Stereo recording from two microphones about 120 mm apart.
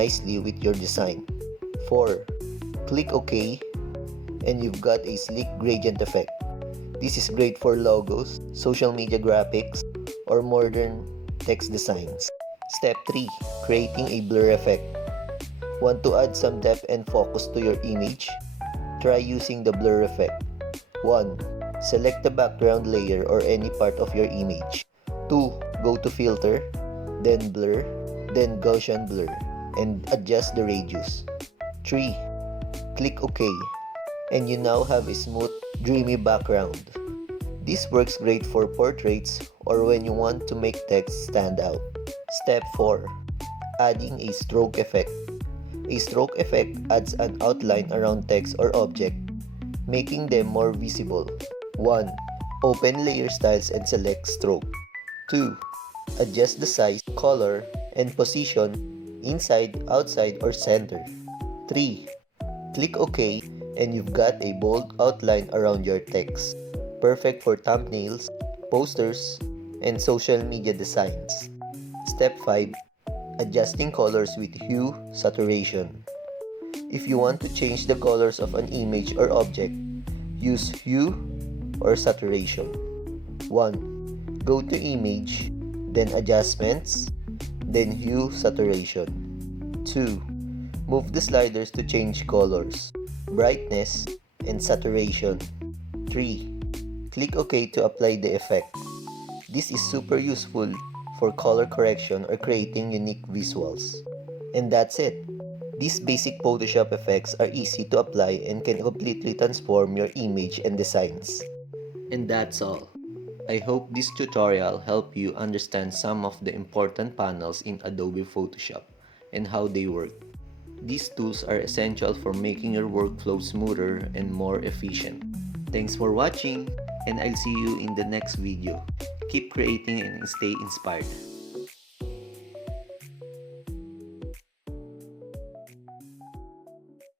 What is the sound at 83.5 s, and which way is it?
Speech, 15° right (ahead or behind).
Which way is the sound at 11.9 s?
55° right (ahead or behind).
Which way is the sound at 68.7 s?
45° right (ahead or behind).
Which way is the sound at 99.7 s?
45° right (ahead or behind).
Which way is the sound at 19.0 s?
70° right (ahead or behind).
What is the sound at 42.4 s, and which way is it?
Speech, 55° right (ahead or behind).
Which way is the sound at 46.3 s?
60° right (ahead or behind).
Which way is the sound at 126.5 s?
Centre (ahead or behind).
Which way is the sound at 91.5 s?
50° right (ahead or behind).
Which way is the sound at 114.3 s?
50° right (ahead or behind).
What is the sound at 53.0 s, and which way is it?
Speech, 50° right (ahead or behind).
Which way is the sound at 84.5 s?
45° right (ahead or behind).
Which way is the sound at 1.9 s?
90° right.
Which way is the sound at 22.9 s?
65° right (ahead or behind).